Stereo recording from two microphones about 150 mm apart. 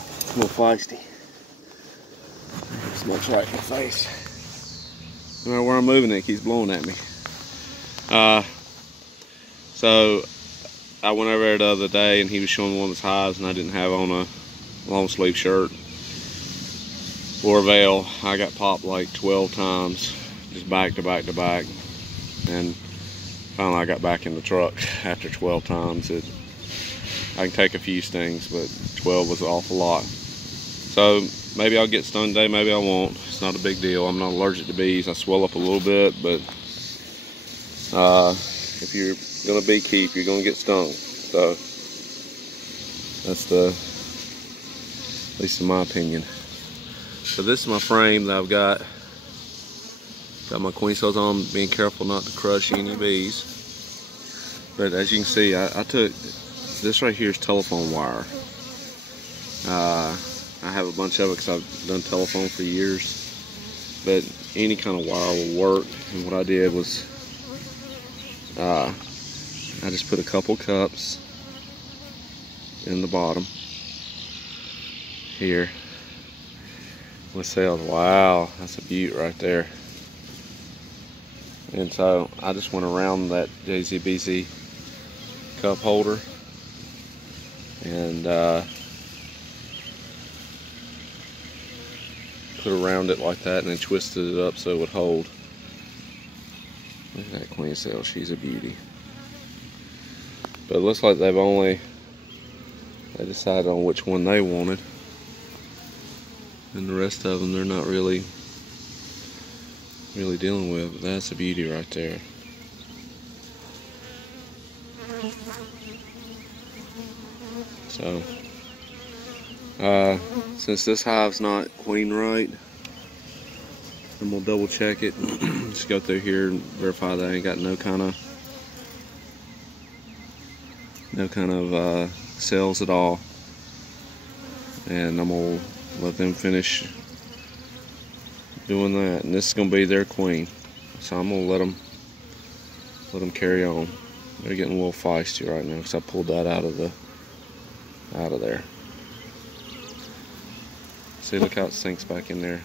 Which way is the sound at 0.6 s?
55° left (ahead or behind).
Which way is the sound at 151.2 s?
5° left (ahead or behind).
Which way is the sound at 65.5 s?
5° right (ahead or behind).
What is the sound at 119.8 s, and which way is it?
Speech, 5° left (ahead or behind).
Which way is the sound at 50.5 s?
25° right (ahead or behind).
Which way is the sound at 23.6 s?
Centre (ahead or behind).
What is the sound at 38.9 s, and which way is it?
Speech, 15° right (ahead or behind).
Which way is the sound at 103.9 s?
Centre (ahead or behind).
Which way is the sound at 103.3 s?
20° right (ahead or behind).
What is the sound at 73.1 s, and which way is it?
Speech, 5° right (ahead or behind).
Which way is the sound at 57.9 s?
10° right (ahead or behind).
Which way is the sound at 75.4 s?
15° left (ahead or behind).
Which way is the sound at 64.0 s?
10° right (ahead or behind).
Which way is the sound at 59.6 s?
20° right (ahead or behind).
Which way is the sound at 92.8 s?
5° right (ahead or behind).